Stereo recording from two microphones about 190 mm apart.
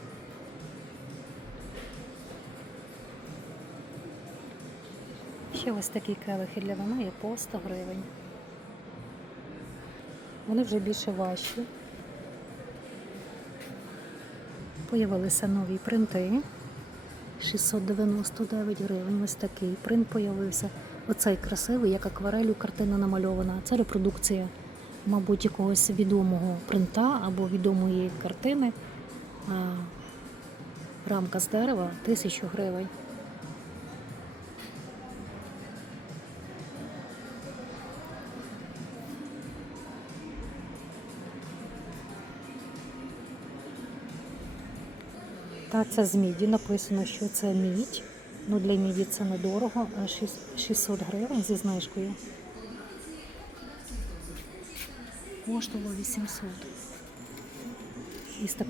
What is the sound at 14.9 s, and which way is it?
Speech, 15° right (ahead or behind).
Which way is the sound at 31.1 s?
30° right (ahead or behind).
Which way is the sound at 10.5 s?
15° right (ahead or behind).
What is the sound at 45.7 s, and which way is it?
Speech, 15° right (ahead or behind).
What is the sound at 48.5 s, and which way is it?
Speech, 10° right (ahead or behind).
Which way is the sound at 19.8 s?
15° right (ahead or behind).